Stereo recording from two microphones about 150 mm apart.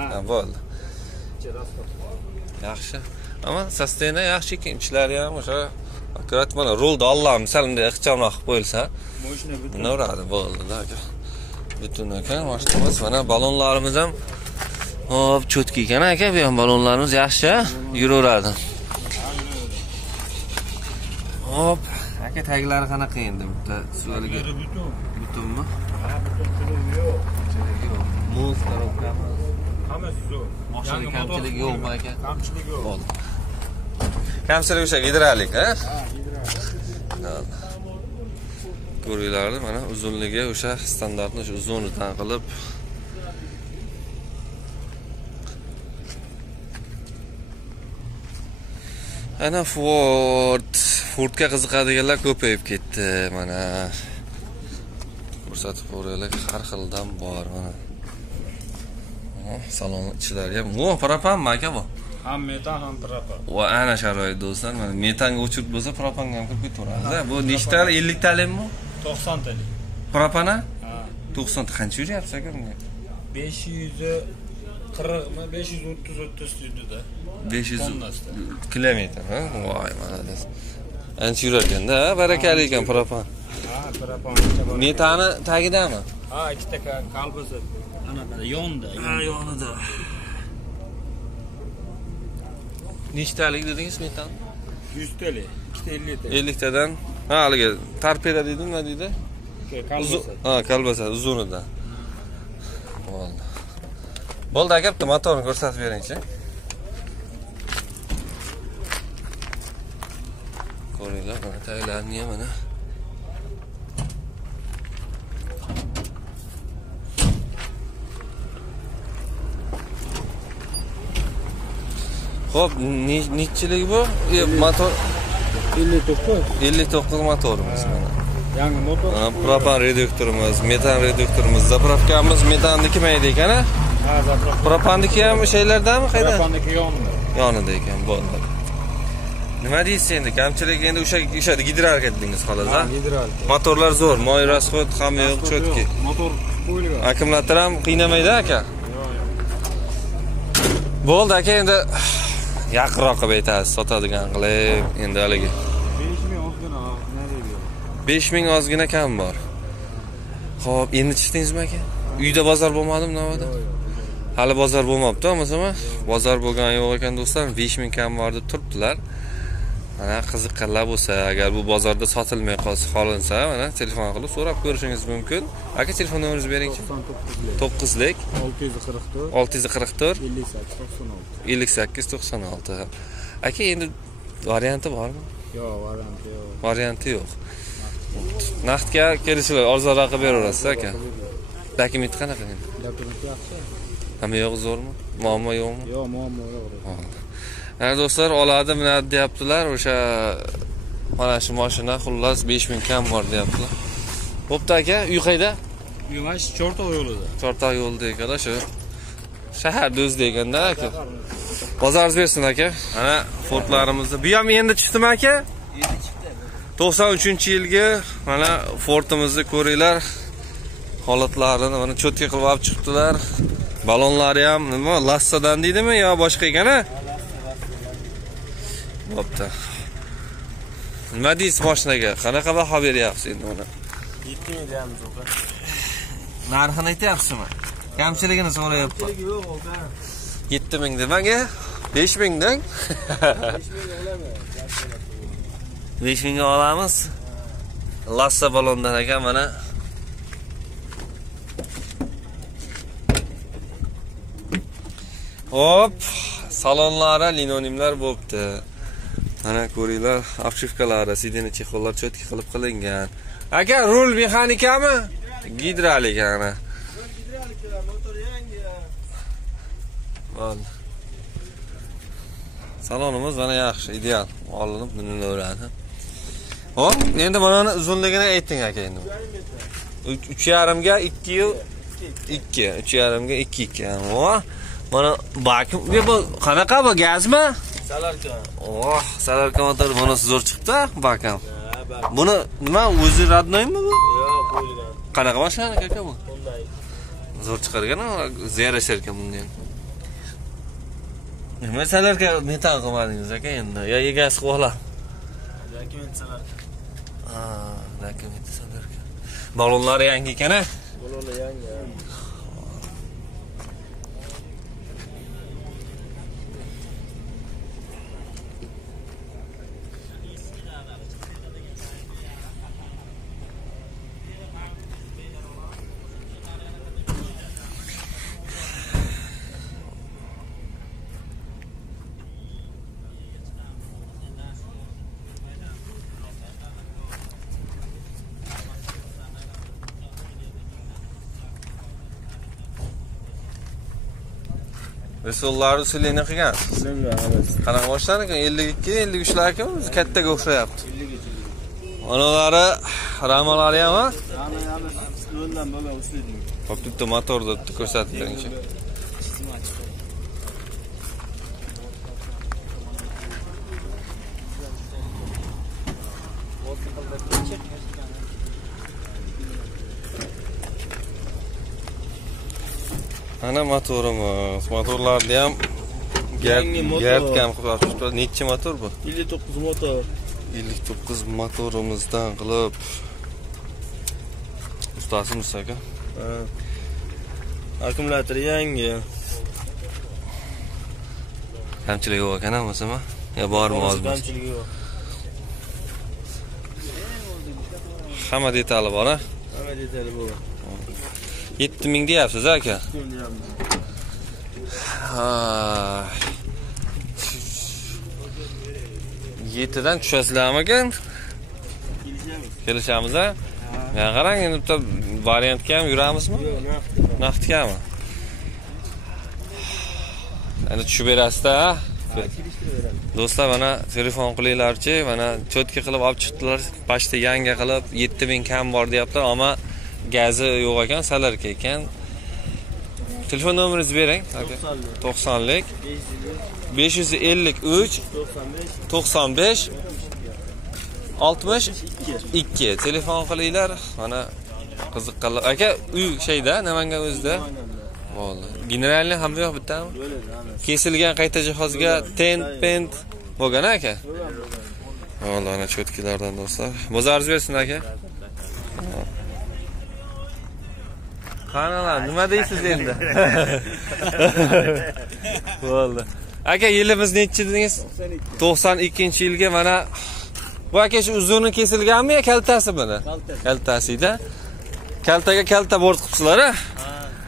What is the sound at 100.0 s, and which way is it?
A man's voice, 30° left (ahead or behind).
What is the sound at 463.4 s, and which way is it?
Speech, centre (ahead or behind).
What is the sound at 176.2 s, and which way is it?
Speech, 10° right (ahead or behind).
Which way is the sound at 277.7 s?
5° right (ahead or behind).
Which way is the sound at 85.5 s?
30° right (ahead or behind).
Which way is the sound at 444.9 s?
5° left (ahead or behind).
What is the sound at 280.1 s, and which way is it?
Speech, 10° left (ahead or behind).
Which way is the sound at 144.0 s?
5° left (ahead or behind).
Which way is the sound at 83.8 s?
50° left (ahead or behind).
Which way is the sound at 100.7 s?
10° left (ahead or behind).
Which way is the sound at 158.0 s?
10° left (ahead or behind).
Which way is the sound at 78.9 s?
20° left (ahead or behind).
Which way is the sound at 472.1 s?
35° right (ahead or behind).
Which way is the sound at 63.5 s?
Centre (ahead or behind).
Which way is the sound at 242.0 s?
10° left (ahead or behind).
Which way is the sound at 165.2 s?
Centre (ahead or behind).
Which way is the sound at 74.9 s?
75° left (ahead or behind).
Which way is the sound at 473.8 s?
Centre (ahead or behind).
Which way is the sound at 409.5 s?
25° left (ahead or behind).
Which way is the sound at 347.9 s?
5° left (ahead or behind).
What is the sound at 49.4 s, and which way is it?
Speech, centre (ahead or behind).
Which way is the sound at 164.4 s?
Centre (ahead or behind).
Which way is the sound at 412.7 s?
15° left (ahead or behind).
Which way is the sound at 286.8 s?
25° left (ahead or behind).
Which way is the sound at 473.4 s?
15° right (ahead or behind).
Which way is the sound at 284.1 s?
15° right (ahead or behind).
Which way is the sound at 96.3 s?
10° left (ahead or behind).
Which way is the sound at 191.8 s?
15° left (ahead or behind).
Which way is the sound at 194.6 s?
5° right (ahead or behind).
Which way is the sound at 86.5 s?
20° left (ahead or behind).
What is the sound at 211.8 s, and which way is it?
Speech, 15° left (ahead or behind).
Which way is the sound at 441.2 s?
5° left (ahead or behind).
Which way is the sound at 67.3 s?
5° left (ahead or behind).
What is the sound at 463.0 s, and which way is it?
Speech, 25° left (ahead or behind).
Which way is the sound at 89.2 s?
15° right (ahead or behind).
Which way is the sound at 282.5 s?
15° left (ahead or behind).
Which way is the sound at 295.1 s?
10° left (ahead or behind).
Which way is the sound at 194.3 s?
15° left (ahead or behind).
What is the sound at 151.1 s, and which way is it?
Speech, 15° left (ahead or behind).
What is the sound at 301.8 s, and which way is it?
Speech, 15° right (ahead or behind).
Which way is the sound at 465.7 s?
Centre (ahead or behind).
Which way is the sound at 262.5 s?
20° right (ahead or behind).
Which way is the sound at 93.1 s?
5° left (ahead or behind).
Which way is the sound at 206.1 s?
90° left.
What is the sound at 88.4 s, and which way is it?
A man's voice, 35° left (ahead or behind).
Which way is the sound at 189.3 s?
5° right (ahead or behind).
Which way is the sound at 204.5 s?
20° left (ahead or behind).